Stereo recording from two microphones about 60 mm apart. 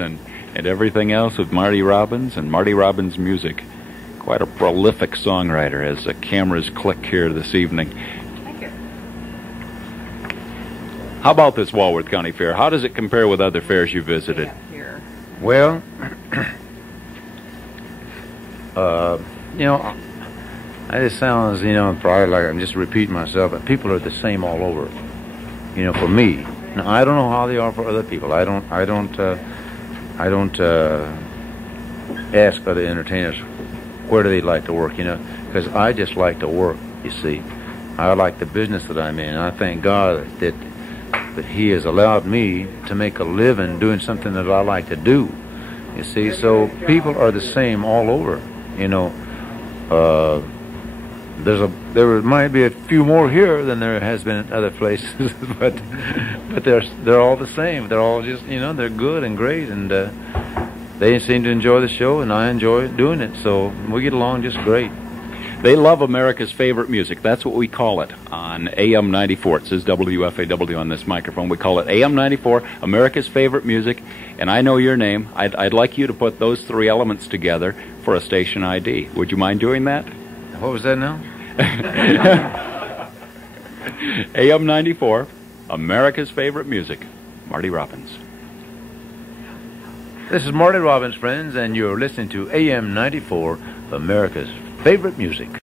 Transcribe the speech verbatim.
and, and everything else with Marty Robbins and Marty Robbins Music. Quite a prolific songwriter as the cameras click here this evening. Thank you. How about this Walworth County Fair? How does it compare with other fairs you visited? Yeah, here. Well, uh, you know, it sounds, you know, probably like I'm just repeating myself, but people are the same all over. You know, for me. Now, I don't know how they are for other people. I don't, I don't, uh, I don't uh, ask other entertainers where do they like to work, you know, because I just like to work, you see. I like the business that I'm in. And I thank God that, that He has allowed me to make a living doing something that I like to do, you see. So people are the same all over, you know. Uh, there's a there might be a few more here than there has been in other places, but but they're they're all the same. They're all just, you know, they're good and great, and uh, they seem to enjoy the show, and I enjoy doing it, so we get along just great. They love America's favorite music. That's what we call it on A M ninety-four. It says W F A W on this microphone. We call it A M ninety-four, America's favorite music, and I know your name. I'd, I'd like you to put those three elements together for a station I D. Would you mind doing that? What was that now? A M ninety-four, America's favorite music, Marty Robbins. This is Marty Robbins, friends, and you're listening to A M ninety-four, America's favorite music.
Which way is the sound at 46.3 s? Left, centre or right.
Left.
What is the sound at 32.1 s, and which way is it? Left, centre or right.
Speech, left.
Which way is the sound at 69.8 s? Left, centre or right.
Left.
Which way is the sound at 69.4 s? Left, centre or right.
Left.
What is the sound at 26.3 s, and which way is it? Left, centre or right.
Speech, centre.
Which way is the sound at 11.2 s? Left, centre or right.
Left.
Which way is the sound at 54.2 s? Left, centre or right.
Left.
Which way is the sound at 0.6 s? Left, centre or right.
Left.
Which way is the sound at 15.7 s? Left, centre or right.
Left.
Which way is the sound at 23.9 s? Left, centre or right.
Left.